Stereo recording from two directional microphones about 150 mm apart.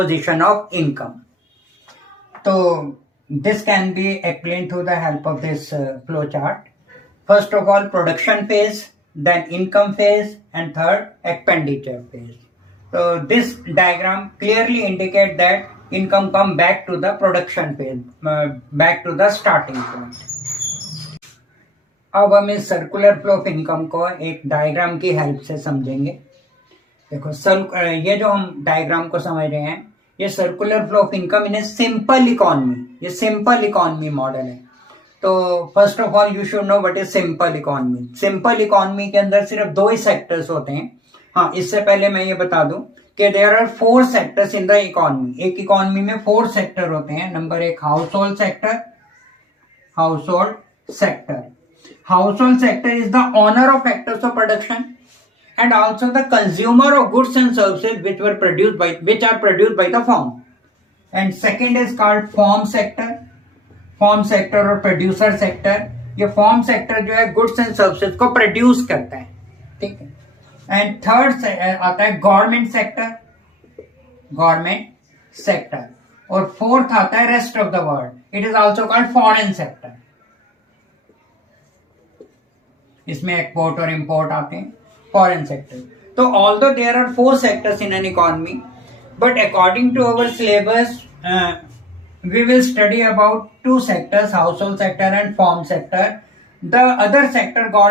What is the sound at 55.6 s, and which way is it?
Speech, 40° right (ahead or behind).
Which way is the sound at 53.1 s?
15° right (ahead or behind).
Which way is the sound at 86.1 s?
35° right (ahead or behind).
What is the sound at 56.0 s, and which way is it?
Speech, 25° right (ahead or behind).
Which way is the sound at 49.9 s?
30° right (ahead or behind).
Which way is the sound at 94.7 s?
35° right (ahead or behind).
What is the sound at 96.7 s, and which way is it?
Speech, 30° right (ahead or behind).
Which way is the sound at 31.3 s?
20° right (ahead or behind).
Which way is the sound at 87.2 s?
45° right (ahead or behind).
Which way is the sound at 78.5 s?
25° right (ahead or behind).